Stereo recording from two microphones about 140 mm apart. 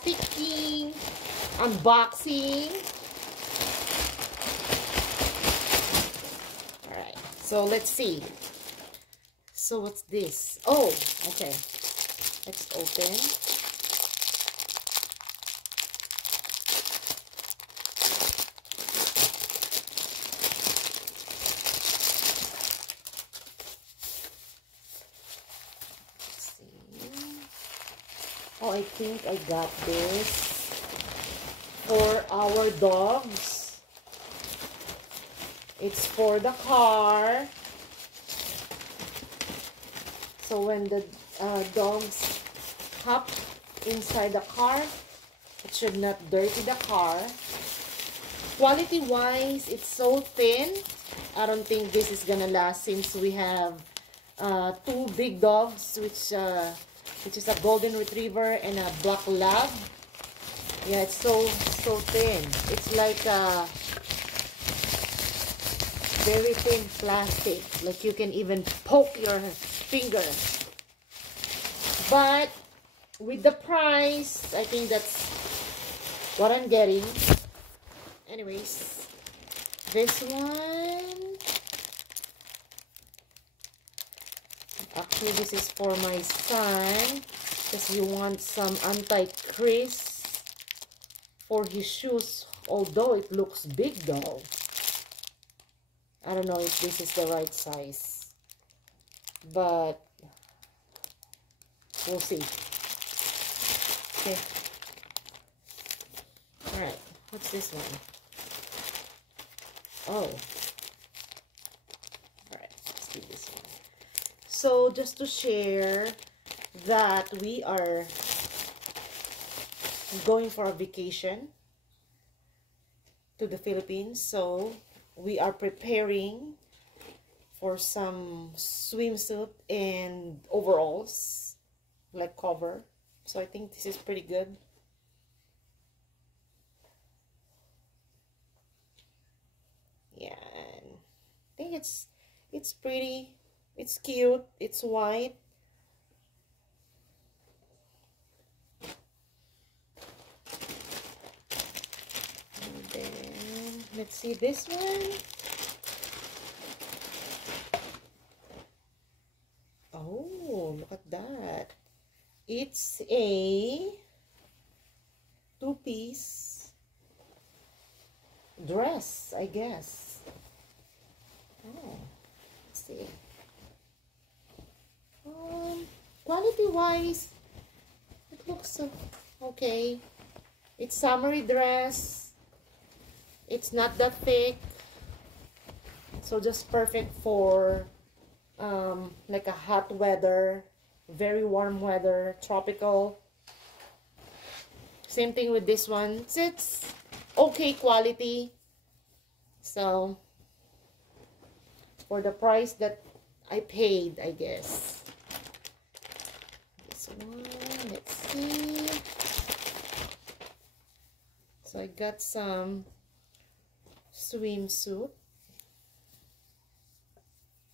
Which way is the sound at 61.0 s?
40° left (ahead or behind).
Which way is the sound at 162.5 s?
40° left (ahead or behind).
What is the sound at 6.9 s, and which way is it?
Zipper, 45° left (ahead or behind).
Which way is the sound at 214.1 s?
40° left (ahead or behind).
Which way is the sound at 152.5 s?
60° left (ahead or behind).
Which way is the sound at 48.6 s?
45° left (ahead or behind).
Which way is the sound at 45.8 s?
45° left (ahead or behind).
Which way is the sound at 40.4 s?
35° left (ahead or behind).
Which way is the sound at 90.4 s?
55° left (ahead or behind).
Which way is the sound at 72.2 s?
55° left (ahead or behind).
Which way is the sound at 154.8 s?
55° left (ahead or behind).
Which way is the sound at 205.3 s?
60° left (ahead or behind).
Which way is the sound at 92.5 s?
50° left (ahead or behind).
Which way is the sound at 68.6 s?
65° left (ahead or behind).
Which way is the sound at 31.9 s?
50° left (ahead or behind).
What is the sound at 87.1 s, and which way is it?
Crumpling, 55° left (ahead or behind).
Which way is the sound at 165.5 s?
40° left (ahead or behind).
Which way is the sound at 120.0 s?
45° left (ahead or behind).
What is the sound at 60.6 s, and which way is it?
Crumpling, 50° left (ahead or behind).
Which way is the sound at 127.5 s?
35° left (ahead or behind).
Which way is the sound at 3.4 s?
35° left (ahead or behind).